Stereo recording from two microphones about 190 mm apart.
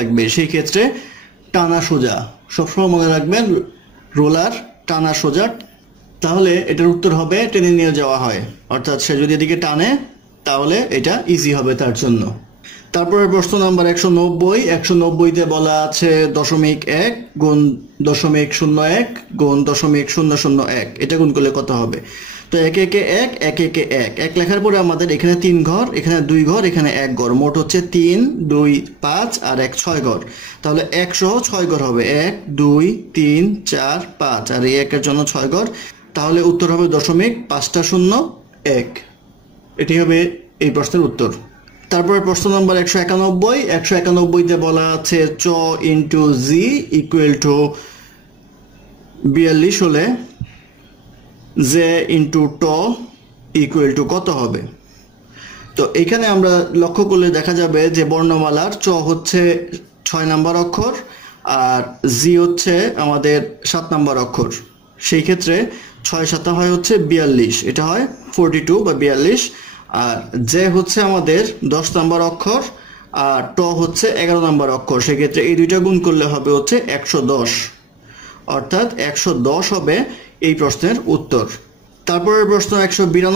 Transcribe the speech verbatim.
রাখবে সেই ক্ষেত্রে টানা সোজা সবসময় মনে রাখবেন রোলার টানা সোজা তাহলে এটার উত্তর হবে টেনে নিয়ে যাওয়া হয় অর্থাৎ সে যদি এদিকে টানে তাহলে এটা ইজি হবে তার জন্য তারপরে প্রশ্ন নাম্বার একশো নব্বই একশো নব্বই তে বলা আছে দশমিক এক গুণ দশমিক শূন্য এক গুণ দশমিক শূন্য শূন্য এক এটা গুণ করলে কত হবে তো এক একে এক এক একে এক এক লেখার পরে আমাদের এখানে তিন ঘর এখানে দুই ঘর এখানে এক ঘর মোট হচ্ছে তিন দুই পাঁচ আর এক ছয় ঘর তাহলে এক সহ ছয় ঘর হবে এক দুই তিন চার পাঁচ আর এই একের জন্য ছয় ঘর তাহলে উত্তর হবে দশমিক পাঁচটা শূন্য এক এটি হবে এই প্রশ্নের উত্তর তারপরে প্রশ্ন নাম্বার একশো একানব্বই একশো একানব্বই তে বলা আছে চ ইন্টু জি ইকুয়াল টু বিয়াল্লিশ হলে জে ইন্টু ট ইকুয়াল টু কত হবে তো এখানে আমরা লক্ষ্য করলে দেখা যাবে যে বর্ণমালার চ হচ্ছে ছয় নাম্বার অক্ষর আর জি হচ্ছে আমাদের সাত নাম্বার অক্ষর সেই ক্ষেত্রে ছয় সাতা হয় হচ্ছে বিয়াল্লিশ এটা হয় ফোরটি টু বা বিয়াল্লিশ আর জে হচ্ছে আমাদের দশ নাম্বার অক্ষর আর ট হচ্ছে এগারো নাম্বার অক্ষর সেক্ষেত্রে এই দুইটা গুণ করলে হবে হচ্ছে একশো দশ অর্থাৎ একশো দশ হবে এই প্রশ্নের উত্তর তারপরের প্রশ্ন একশো বিরানব্বই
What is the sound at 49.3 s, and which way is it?
A man's voice, 50° right (ahead or behind).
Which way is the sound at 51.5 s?
45° right (ahead or behind).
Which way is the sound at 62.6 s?
45° right (ahead or behind).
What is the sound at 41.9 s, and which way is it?
A man's voice, 45° right (ahead or behind).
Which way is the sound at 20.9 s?
45° right (ahead or behind).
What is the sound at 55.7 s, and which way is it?
A man's voice, 45° right (ahead or behind).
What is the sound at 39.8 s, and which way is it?
Speech, 45° right (ahead or behind).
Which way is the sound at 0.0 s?
45° right (ahead or behind).